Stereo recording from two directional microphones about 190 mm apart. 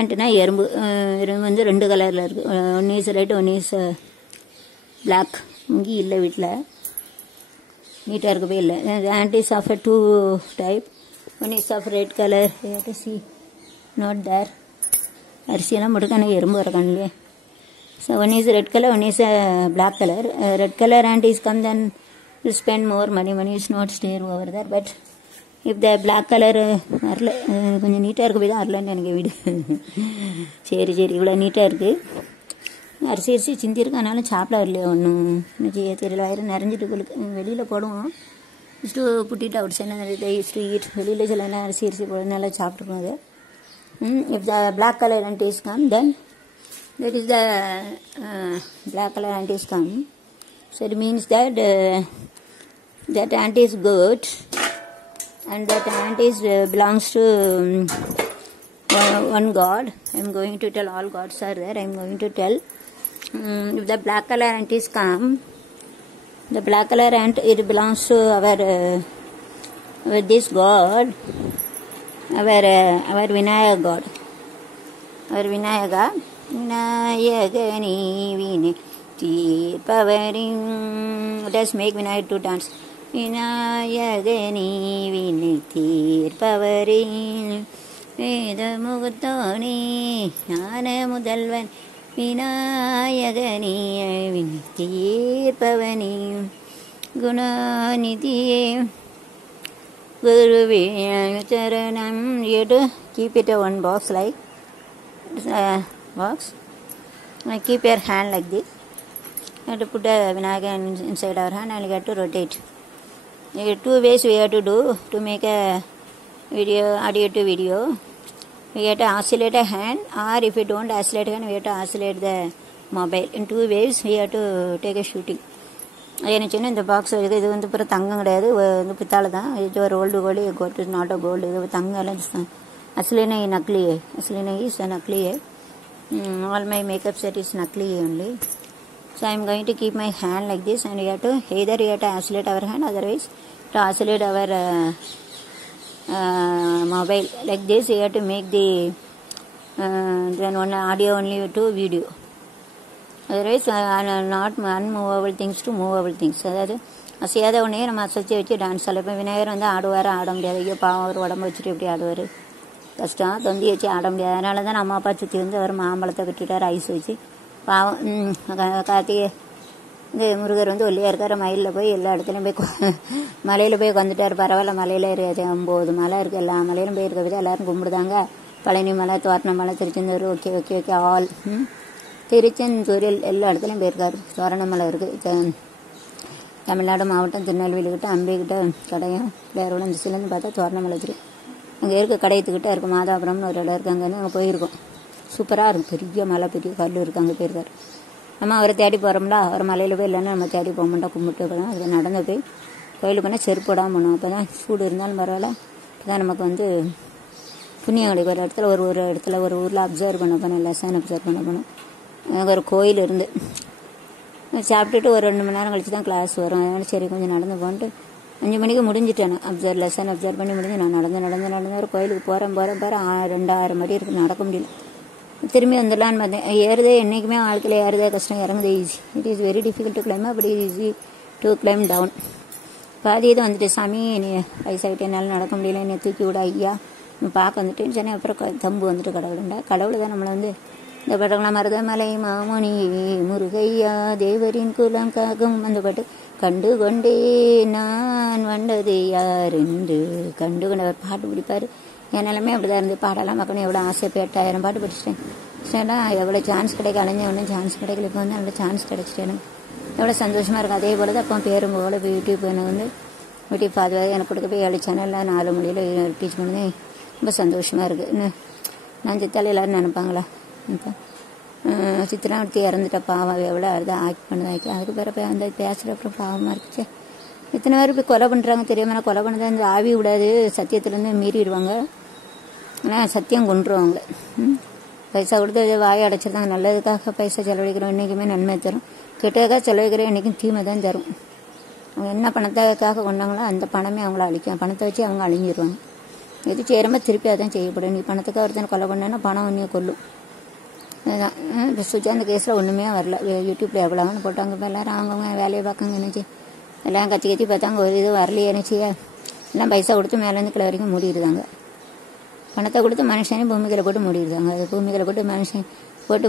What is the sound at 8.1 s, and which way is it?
A woman's voice, 30° left (ahead or behind).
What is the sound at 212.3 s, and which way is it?
A woman's voice, 25° left (ahead or behind).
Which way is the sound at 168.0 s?
20° left (ahead or behind).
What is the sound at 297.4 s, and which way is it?
Speech, 50° left (ahead or behind).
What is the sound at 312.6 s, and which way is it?
Speech, 25° left (ahead or behind).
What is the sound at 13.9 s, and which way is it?
A woman's voice, 30° left (ahead or behind).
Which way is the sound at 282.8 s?
25° left (ahead or behind).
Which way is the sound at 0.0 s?
30° left (ahead or behind).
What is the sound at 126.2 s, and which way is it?
A woman's voice, centre (ahead or behind).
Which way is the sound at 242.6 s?
45° left (ahead or behind).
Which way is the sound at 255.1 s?
40° left (ahead or behind).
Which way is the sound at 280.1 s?
50° left (ahead or behind).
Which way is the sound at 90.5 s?
5° right (ahead or behind).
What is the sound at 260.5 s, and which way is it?
A woman's voice, 20° left (ahead or behind).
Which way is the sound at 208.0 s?
25° left (ahead or behind).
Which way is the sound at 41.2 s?
30° left (ahead or behind).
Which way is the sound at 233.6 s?
30° left (ahead or behind).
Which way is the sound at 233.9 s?
50° left (ahead or behind).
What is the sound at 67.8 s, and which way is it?
Speech, 25° left (ahead or behind).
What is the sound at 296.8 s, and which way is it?
Speech, 30° left (ahead or behind).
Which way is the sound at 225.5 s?
30° left (ahead or behind).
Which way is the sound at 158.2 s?
5° left (ahead or behind).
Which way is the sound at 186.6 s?
20° left (ahead or behind).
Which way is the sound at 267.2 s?
20° left (ahead or behind).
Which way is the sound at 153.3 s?
Centre (ahead or behind).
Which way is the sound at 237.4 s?
30° left (ahead or behind).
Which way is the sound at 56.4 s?
30° left (ahead or behind).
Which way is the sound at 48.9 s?
15° left (ahead or behind).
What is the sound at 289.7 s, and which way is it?
Speech, 25° left (ahead or behind).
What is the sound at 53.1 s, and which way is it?
Speech, 25° left (ahead or behind).